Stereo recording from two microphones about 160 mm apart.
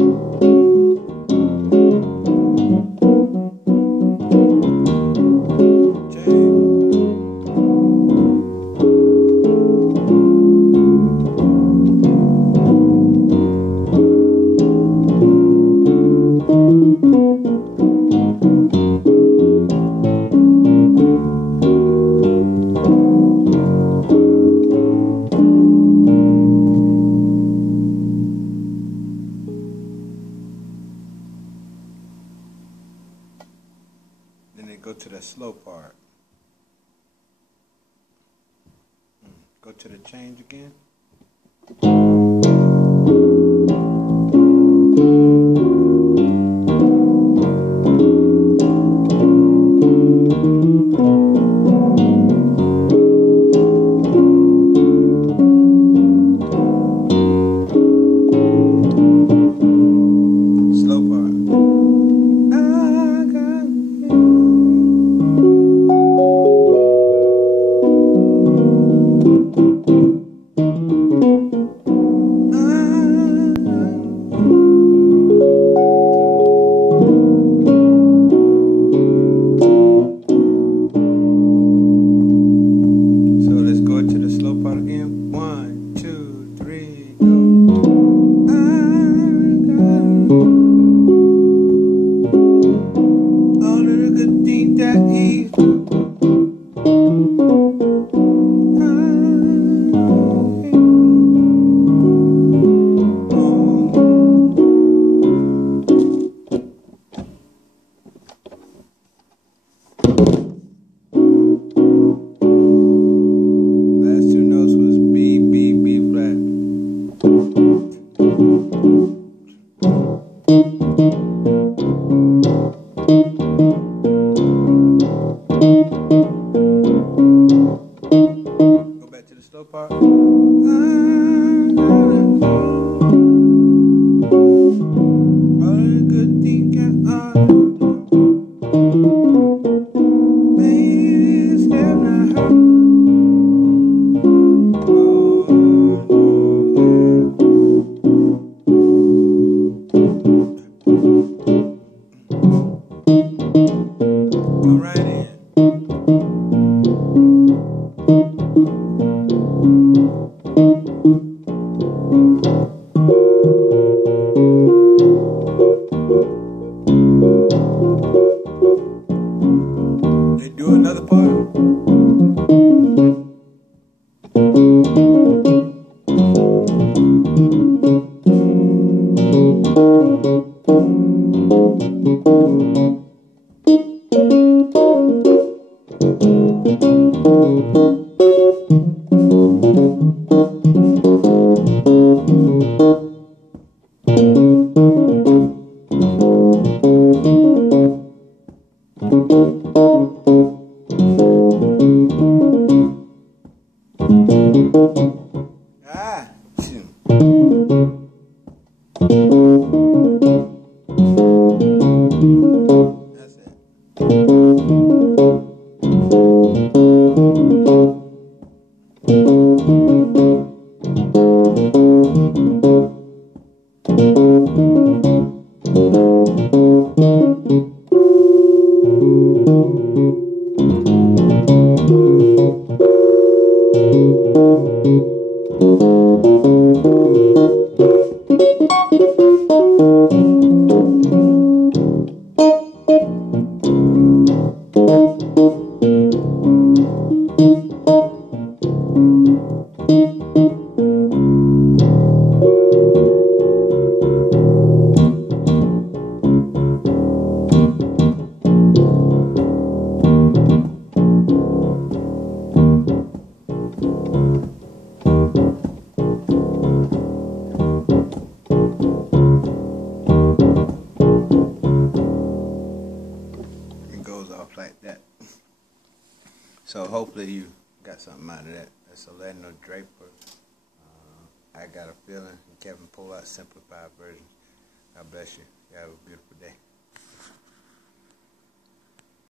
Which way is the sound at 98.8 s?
15° right (ahead or behind).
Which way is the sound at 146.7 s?
45° left (ahead or behind).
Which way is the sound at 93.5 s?
15° right (ahead or behind).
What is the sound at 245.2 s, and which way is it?
Music, 40° left (ahead or behind).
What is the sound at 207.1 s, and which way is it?
Music, 40° left (ahead or behind).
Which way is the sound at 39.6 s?
15° right (ahead or behind).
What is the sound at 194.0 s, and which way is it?
Music, 40° left (ahead or behind).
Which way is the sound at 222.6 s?
40° left (ahead or behind).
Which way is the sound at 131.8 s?
50° left (ahead or behind).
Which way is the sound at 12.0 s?
40° left (ahead or behind).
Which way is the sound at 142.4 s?
45° left (ahead or behind).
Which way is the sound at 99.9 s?
45° left (ahead or behind).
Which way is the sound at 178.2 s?
45° left (ahead or behind).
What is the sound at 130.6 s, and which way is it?
Music, 20° right (ahead or behind).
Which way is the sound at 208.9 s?
40° left (ahead or behind).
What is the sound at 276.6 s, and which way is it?
Speech, centre (ahead or behind).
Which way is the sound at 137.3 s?
40° left (ahead or behind).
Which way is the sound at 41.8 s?
40° left (ahead or behind).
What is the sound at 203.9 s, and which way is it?
Music, 40° left (ahead or behind).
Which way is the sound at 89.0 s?
15° right (ahead or behind).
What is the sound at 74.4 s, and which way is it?
Harp, 40° left (ahead or behind).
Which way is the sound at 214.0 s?
40° left (ahead or behind).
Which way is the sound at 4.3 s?
40° left (ahead or behind).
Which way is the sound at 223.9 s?
40° left (ahead or behind).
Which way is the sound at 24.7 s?
45° left (ahead or behind).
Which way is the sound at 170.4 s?
20° right (ahead or behind).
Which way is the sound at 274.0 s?
15° right (ahead or behind).